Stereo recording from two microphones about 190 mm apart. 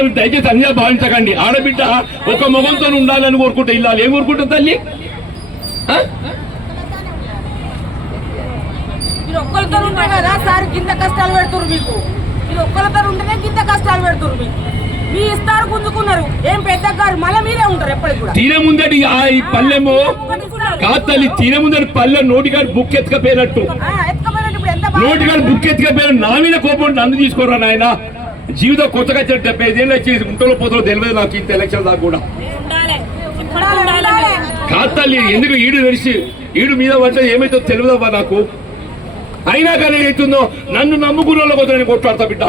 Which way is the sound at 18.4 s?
35° right (ahead or behind).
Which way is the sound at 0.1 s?
40° right (ahead or behind).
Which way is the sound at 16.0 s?
Centre (ahead or behind).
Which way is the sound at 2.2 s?
20° right (ahead or behind).